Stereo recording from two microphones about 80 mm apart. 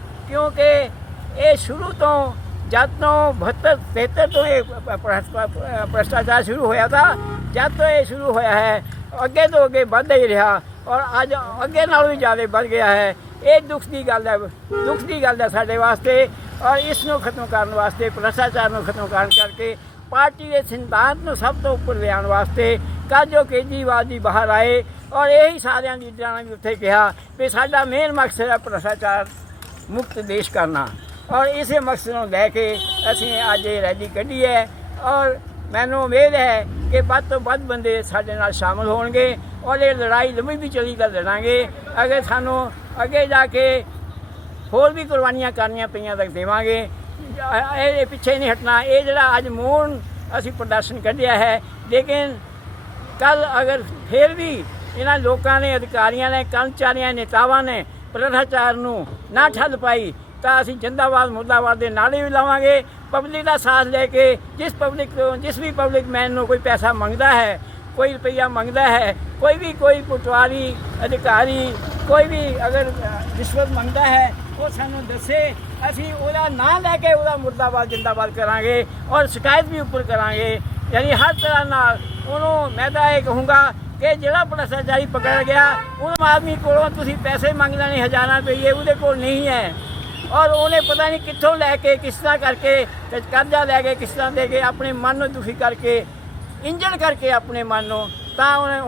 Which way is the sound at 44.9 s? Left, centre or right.
Right.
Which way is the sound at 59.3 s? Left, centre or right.
Right.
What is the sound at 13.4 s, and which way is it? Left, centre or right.
Speech, centre.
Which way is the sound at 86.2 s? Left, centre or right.
Right.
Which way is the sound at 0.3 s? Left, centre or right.
Centre.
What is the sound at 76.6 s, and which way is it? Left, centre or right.
Speech, right.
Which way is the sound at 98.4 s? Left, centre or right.
Right.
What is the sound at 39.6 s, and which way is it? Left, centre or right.
Speech, right.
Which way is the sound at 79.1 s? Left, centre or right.
Centre.